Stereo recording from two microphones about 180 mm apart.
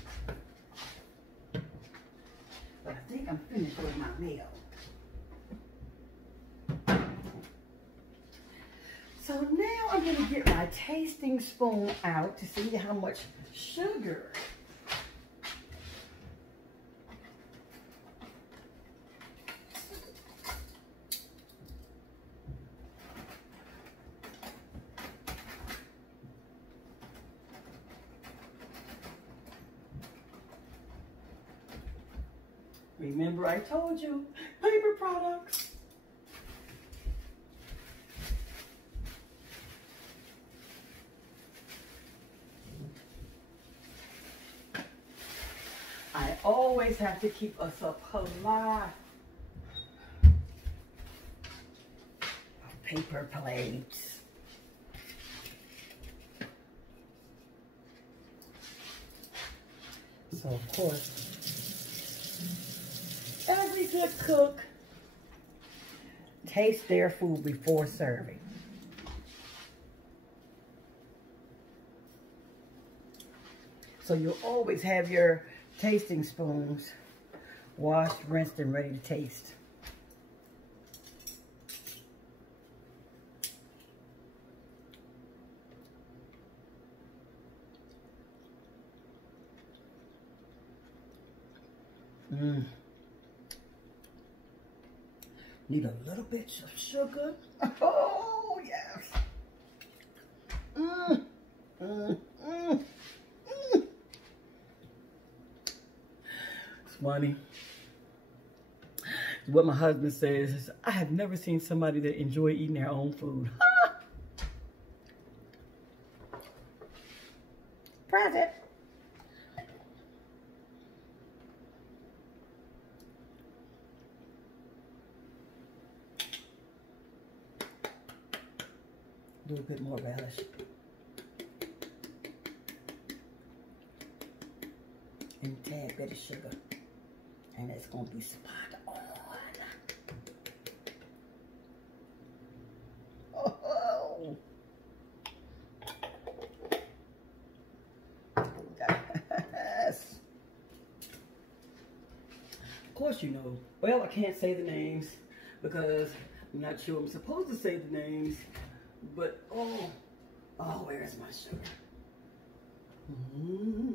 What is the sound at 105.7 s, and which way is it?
Finger snapping, 25° left (ahead or behind).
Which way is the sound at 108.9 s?
Centre (ahead or behind).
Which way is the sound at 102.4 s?
Centre (ahead or behind).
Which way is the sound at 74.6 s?
5° right (ahead or behind).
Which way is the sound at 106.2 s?
25° left (ahead or behind).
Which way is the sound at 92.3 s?
15° left (ahead or behind).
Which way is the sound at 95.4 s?
25° left (ahead or behind).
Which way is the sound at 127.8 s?
30° left (ahead or behind).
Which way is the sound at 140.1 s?
30° left (ahead or behind).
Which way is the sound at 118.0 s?
20° left (ahead or behind).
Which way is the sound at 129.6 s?
30° left (ahead or behind).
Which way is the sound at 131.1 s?
30° left (ahead or behind).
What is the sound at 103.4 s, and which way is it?
Babbling, 15° left (ahead or behind).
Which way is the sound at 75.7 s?
15° left (ahead or behind).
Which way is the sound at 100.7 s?
15° right (ahead or behind).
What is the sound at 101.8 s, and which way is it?
Speech, 15° right (ahead or behind).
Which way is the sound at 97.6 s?
15° left (ahead or behind).